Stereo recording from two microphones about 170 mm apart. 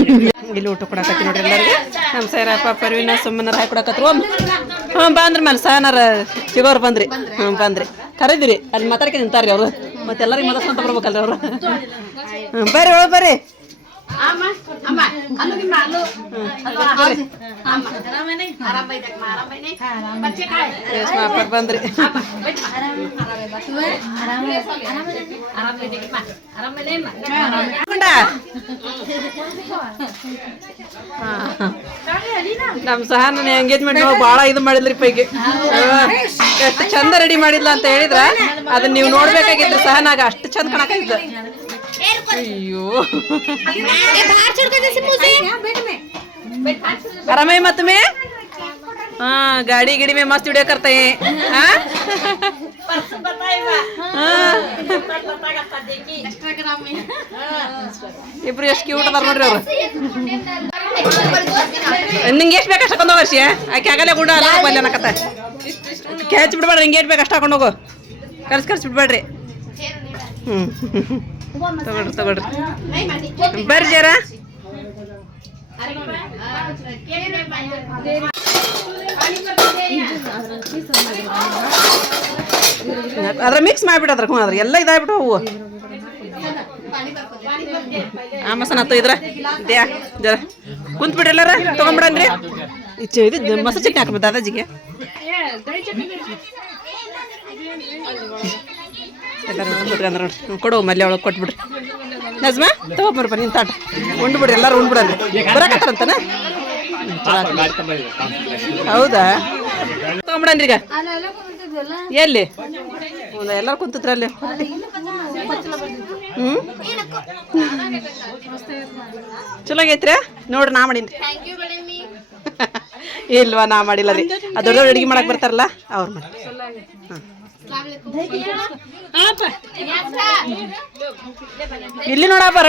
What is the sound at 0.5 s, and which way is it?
A woman's voice, 10° left (ahead or behind).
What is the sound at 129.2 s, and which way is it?
A woman's voice, 50° left (ahead or behind).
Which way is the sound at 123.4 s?
10° left (ahead or behind).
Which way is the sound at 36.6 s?
Centre (ahead or behind).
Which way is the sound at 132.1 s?
15° left (ahead or behind).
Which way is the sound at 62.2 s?
Centre (ahead or behind).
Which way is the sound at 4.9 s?
5° left (ahead or behind).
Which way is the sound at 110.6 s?
Centre (ahead or behind).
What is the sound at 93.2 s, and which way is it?
Speech, 5° left (ahead or behind).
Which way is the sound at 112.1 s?
5° left (ahead or behind).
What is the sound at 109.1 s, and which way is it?
Speech, 15° left (ahead or behind).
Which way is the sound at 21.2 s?
20° left (ahead or behind).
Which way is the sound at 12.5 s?
15° left (ahead or behind).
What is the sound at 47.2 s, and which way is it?
Speech, 5° left (ahead or behind).